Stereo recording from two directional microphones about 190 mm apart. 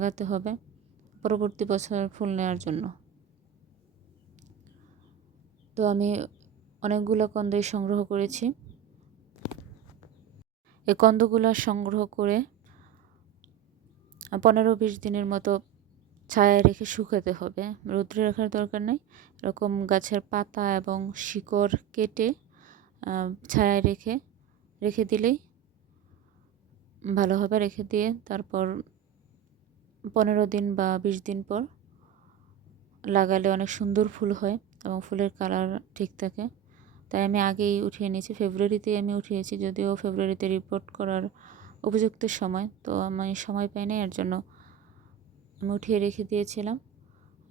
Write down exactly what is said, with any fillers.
লাগাতে হবে পরবর্তী বছর ফুল নেওয়ার জন্য। তো আমি অনেকগুলো কন্দ সংগ্রহ করেছি। এই কন্দগুলো সংগ্রহ করে পনেরো বিশ দিনের মতো ছায়ায় রেখে শুকাতে হবে, রোদ্রে রাখার দরকার নেই। এরকম গাছের পাতা এবং শিকড় কেটে ছায়ায় রেখে রেখে দিলেই ভালোভাবে রেখে দিয়ে তারপর পনেরো দিন বা বিশ দিন পর লাগালে অনেক সুন্দর ফুল হয় এবং ফুলের কালার ঠিক থাকে। তাই আমি আগেই উঠিয়ে নিয়েছি, ফেব্রুয়ারিতে আমি উঠিয়েছি, যদিও ফেব্রুয়ারিতে রিপোর্ট করার উপযুক্ত সময়, তো আমি সময় পাই না, এর জন্য আমি উঠিয়ে রেখে দিয়েছিলাম।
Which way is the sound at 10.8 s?
45° right (ahead or behind).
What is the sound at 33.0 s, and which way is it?
A woman's voice, 45° right (ahead or behind).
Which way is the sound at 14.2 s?
45° right (ahead or behind).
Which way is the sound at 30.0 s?
40° right (ahead or behind).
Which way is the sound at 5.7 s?
35° right (ahead or behind).